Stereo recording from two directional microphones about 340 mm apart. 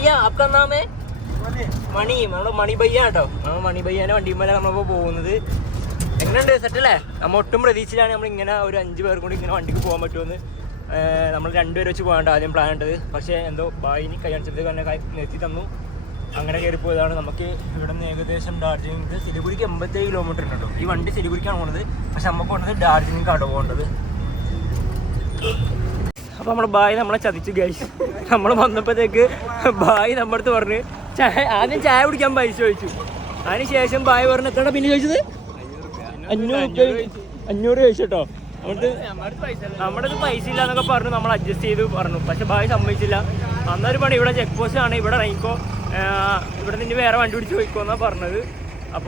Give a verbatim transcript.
भैया आपका नाम है മണി നമ്മുടെ മണി ഭയ്യ കേട്ടോ. നമ്മൾ മണി ഭയ്യാൻ്റെ വണ്ടിമേലാണ് നമ്മളിപ്പോൾ പോകുന്നത്. എങ്ങനെയുണ്ട് സെറ്റല്ലേ? നമ്മൾ ഒട്ടും പ്രതീക്ഷയിലാണ് നമ്മൾ ഇങ്ങനെ ഒരു അഞ്ച് പേർ കൂടി ഇങ്ങനെ വണ്ടിക്ക് പോകാൻ പറ്റുമെന്ന്. നമ്മൾ രണ്ടുപേർ വെച്ച് പോകാണ്ട് ആദ്യം പ്ലാൻ ഇട്ടത്. പക്ഷേ എന്തോ ബായിനി കയ്യടിച്ചത് തന്നെ നിർത്തി തന്നു. അങ്ങനെ കയറിപ്പോയതാണ്. നമുക്ക് ഇവിടെ നിന്ന് ഏകദേശം ഡാർജിലിംഗ് സിലിഗുരിക്ക് എൺപത്തേഴ് കിലോമീറ്റർ ഉണ്ട് കേട്ടോ. ഈ വണ്ടി സിലിഗുരിക്കാണ് പോകുന്നത്. പക്ഷെ നമുക്ക് പോകുന്നത് ഡാർജിലിംഗാണ് പോകേണ്ടത്. അപ്പോൾ നമ്മുടെ ബായ് നമ്മളെ ചതിച്ചു ഗൈസ്. നമ്മൾ വന്നപ്പോഴത്തേക്ക് ബായ് നമ്മുടെ അടുത്ത് പറഞ്ഞ് ചായ ആദ്യം ചായ കുടിക്കാൻ പൈസ ചോദിച്ചു. അതിന് ശേഷം ബായ് പറഞ്ഞ് എത്ര പിന്നെ ചോദിച്ചത് അഞ്ഞൂറ് അഞ്ഞൂറ് ചോദിച്ചു കേട്ടോ. എന്നിട്ട് നമ്മുടെ അടുത്ത് പൈസ ഇല്ല എന്നൊക്കെ പറഞ്ഞു. നമ്മൾ അഡ്ജസ്റ്റ് ചെയ്ത് പറഞ്ഞു. പക്ഷെ ബായ് സമ്മതിച്ചില്ല. അന്നൊരു പണി ഇവിടെ ചെക്ക് പോസ്റ്റ് ആണ്. ഇവിടെ ഇറങ്ങിക്കോ, ഇവിടെ നിന്ന് വേറെ വണ്ടി പിടിച്ച് പോയിക്കോ എന്നാണ് പറഞ്ഞത്. അപ്പോൾ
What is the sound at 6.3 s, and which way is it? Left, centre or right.
Speech, left.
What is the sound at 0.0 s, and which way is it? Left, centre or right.
Speech, left.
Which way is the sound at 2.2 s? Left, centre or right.
Left.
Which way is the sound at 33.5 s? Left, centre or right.
Centre.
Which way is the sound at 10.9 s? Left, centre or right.
Left.